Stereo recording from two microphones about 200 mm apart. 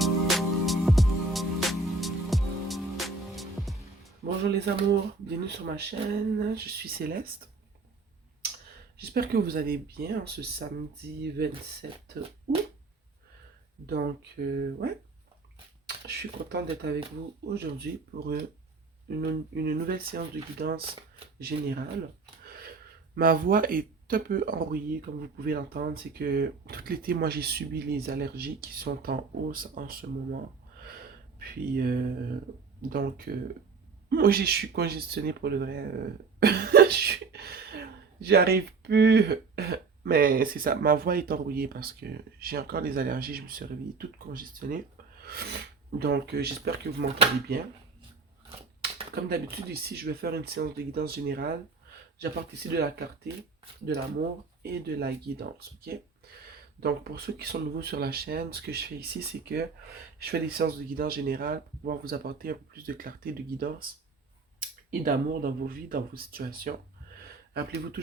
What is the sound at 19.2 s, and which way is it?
Speech, 55° right (ahead or behind).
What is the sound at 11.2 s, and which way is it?
Speech, 55° right (ahead or behind).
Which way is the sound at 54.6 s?
50° right (ahead or behind).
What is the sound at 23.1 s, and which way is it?
Speech, 45° right (ahead or behind).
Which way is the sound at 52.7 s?
50° right (ahead or behind).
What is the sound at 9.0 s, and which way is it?
Speech, 50° right (ahead or behind).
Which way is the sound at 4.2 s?
55° right (ahead or behind).